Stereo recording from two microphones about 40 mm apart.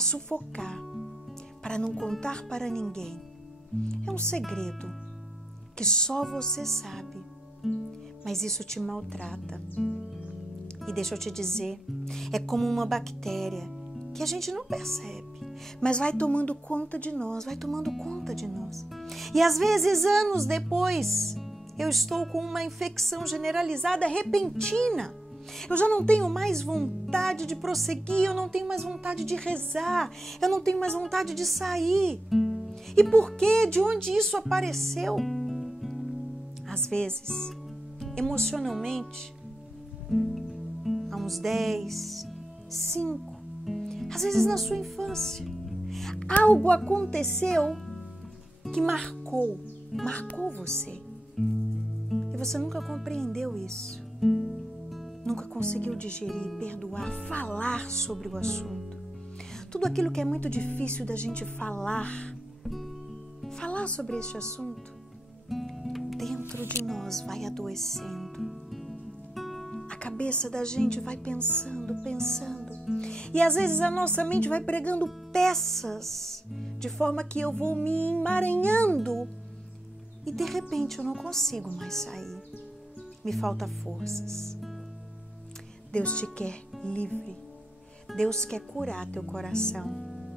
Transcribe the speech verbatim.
sufocar, para não contar para ninguém. É um segredo que só você sabe, mas isso te maltrata. E deixa eu te dizer, é como uma bactéria que a gente não percebe, mas vai tomando conta de nós, vai tomando conta de nós. E às vezes, anos depois, eu estou com uma infecção generalizada repentina. Eu já não tenho mais vontade de prosseguir, eu não tenho mais vontade de rezar, eu não tenho mais vontade de sair. E por quê? De onde isso apareceu? Às vezes, emocionalmente, há uns dez, cinco, às vezes na sua infância, algo aconteceu que marcou, marcou você. E você nunca compreendeu isso. Nunca conseguiu digerir, perdoar, falar sobre o assunto. Tudo aquilo que é muito difícil da gente falar, falar sobre este assunto, dentro de nós vai adoecendo. A cabeça da gente vai pensando, pensando. E às vezes a nossa mente vai pregando peças, de forma que eu vou me emaranhando e de repente eu não consigo mais sair. Me falta forças. Deus te quer livre. Deus quer curar teu coração.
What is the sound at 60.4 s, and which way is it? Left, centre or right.
Speech, left.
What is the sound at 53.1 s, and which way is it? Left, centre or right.
Speech, centre.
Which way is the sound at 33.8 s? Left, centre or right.
Centre.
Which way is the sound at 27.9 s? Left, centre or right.
Centre.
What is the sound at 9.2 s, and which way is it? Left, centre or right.
Music, centre.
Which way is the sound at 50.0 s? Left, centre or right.
Left.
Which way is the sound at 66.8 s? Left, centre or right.
Centre.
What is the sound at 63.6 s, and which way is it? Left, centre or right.
Music, left.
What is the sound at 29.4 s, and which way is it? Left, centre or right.
Speech, left.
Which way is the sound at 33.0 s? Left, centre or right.
Left.